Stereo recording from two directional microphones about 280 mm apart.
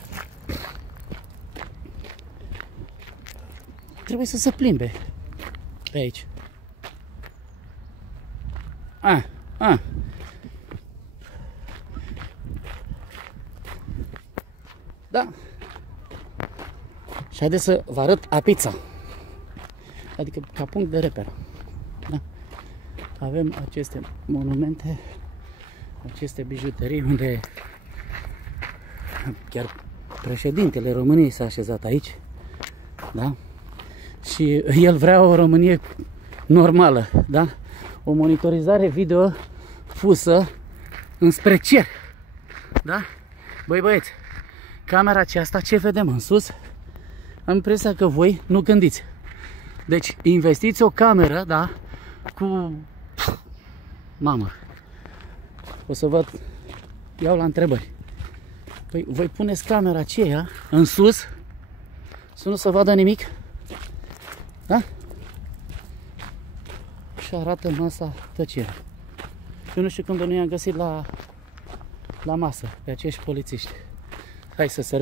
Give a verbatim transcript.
Trebuie să se plimbe pe aici. A, a. Da. Și haideți să vă arăt apița. Adică ca punct de reper. Da. Avem aceste monumente, aceste bijuterii unde chiar președintele României s-a așezat aici. Da? Și el vrea o Românie normală, da? O monitorizare video fusă înspre cer. Da? Băi băieți, camera aceasta ce vedem în sus? Am impresia că voi nu gândiți. Deci investiți o cameră, da? Cu... Mamă, o să vă iau la întrebări. Păi voi puneți camera aceea în sus să nu se vadă nimic. Da? Și arată masa tăcerea. Eu nu știu când nu i-am găsit la, la masă pe acești polițiști. Hai să se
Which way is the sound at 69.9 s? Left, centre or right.
Right.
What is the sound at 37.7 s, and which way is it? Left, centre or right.
Rub, right.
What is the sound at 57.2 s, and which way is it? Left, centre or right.
Speech, right.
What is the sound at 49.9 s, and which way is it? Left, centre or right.
Speech, centre.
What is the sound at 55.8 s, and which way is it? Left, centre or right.
Speech, right.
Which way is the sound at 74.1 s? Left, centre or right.
Right.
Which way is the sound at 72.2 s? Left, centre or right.
Right.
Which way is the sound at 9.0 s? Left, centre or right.
Right.